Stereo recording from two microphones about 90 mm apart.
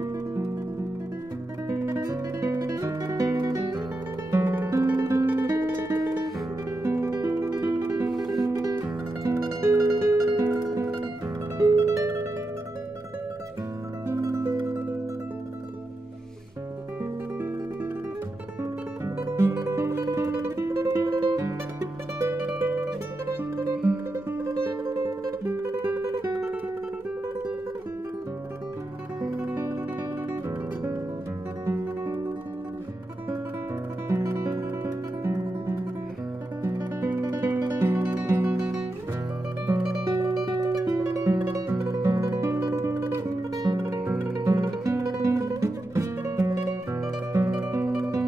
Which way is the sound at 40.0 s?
35° right (ahead or behind).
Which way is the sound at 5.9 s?
45° right (ahead or behind).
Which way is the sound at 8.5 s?
40° right (ahead or behind).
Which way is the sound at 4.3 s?
25° right (ahead or behind).